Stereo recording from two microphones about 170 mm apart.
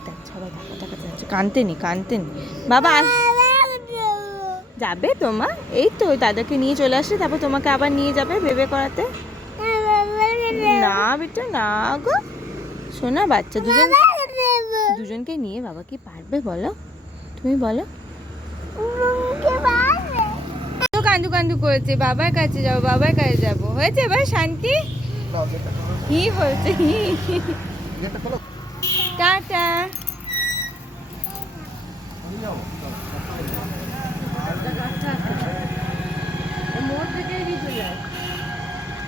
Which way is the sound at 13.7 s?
20° right (ahead or behind).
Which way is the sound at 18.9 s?
10° right (ahead or behind).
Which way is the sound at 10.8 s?
10° left (ahead or behind).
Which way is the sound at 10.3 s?
10° right (ahead or behind).